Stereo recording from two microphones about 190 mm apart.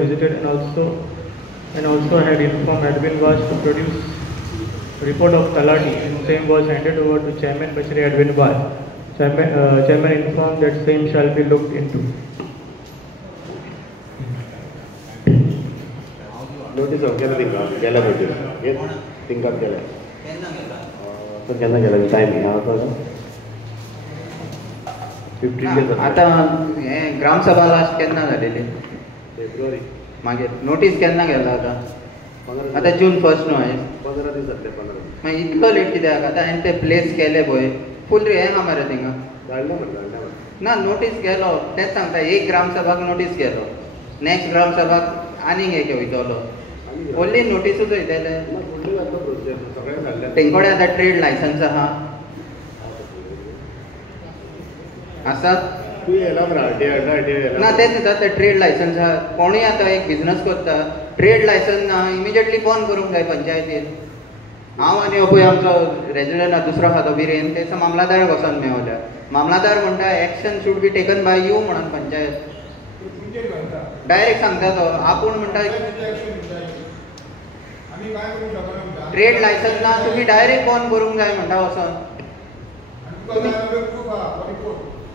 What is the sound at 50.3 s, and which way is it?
A man's voice, 45° left (ahead or behind).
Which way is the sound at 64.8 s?
45° left (ahead or behind).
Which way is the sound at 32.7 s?
45° left (ahead or behind).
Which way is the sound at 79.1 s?
45° left (ahead or behind).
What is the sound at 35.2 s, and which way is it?
Speech, 45° left (ahead or behind).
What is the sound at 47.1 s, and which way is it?
A man's voice, 45° left (ahead or behind).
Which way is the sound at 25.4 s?
55° left (ahead or behind).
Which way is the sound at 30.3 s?
45° left (ahead or behind).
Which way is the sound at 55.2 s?
45° left (ahead or behind).